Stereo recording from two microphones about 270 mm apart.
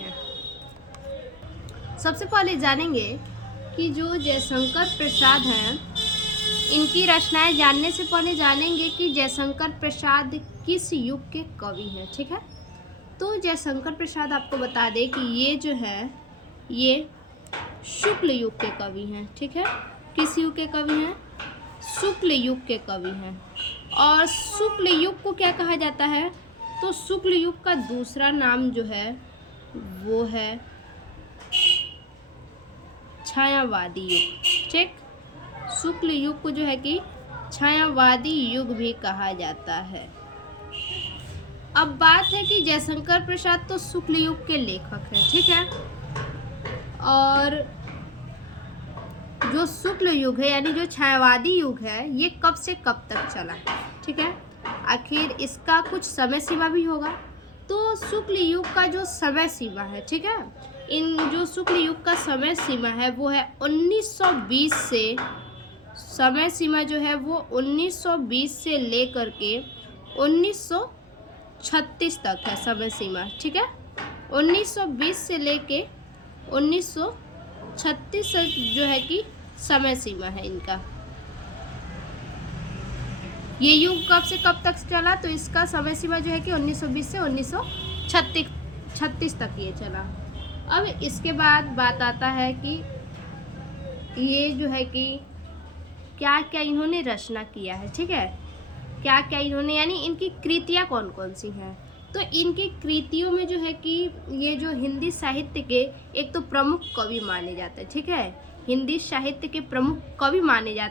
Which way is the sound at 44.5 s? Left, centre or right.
Centre.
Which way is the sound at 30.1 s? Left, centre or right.
Centre.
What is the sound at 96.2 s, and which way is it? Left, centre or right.
Speech, centre.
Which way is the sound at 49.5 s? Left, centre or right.
Centre.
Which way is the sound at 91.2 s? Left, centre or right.
Centre.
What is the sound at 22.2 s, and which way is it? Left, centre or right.
A woman's voice, centre.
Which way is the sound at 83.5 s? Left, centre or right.
Centre.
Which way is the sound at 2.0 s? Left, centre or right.
Centre.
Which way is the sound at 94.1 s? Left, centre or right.
Centre.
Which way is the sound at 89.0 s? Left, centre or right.
Centre.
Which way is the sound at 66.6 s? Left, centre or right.
Centre.